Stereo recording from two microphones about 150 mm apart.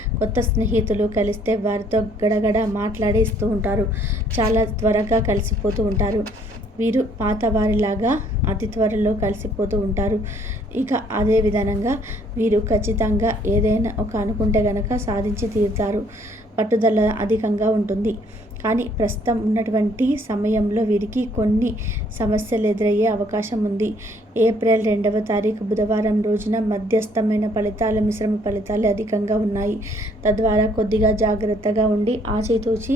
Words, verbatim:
కొత్త స్నేహితులు కలిస్తే వారితో గడగడ మాట్లాడేస్తూ ఉంటారు. చాలా త్వరగా కలిసిపోతూ ఉంటారు. వీరు పాత వారిలాగా అతి త్వరలో కలిసిపోతూ ఉంటారు. ఇక అదే విధంగా వీరు ఖచ్చితంగా ఏదైనా ఒక అనుకుంటే గనక సాధించి తీరుతారు. పట్టుదల అధికంగా ఉంటుంది. కానీ ప్రస్తుతం ఉన్నటువంటి సమయంలో వీరికి కొన్ని సమస్యలు ఎదురయ్యే అవకాశం ఉంది. ఏప్రిల్ రెండవ తారీఖు బుధవారం రోజున మధ్యస్థమైన ఫలితాలు, మిశ్రమ ఫలితాలు అధికంగా ఉన్నాయి. తద్వారా కొద్దిగా జాగ్రత్తగా ఉండి ఆచితూచి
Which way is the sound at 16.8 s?
15° right (ahead or behind).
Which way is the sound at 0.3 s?
15° right (ahead or behind).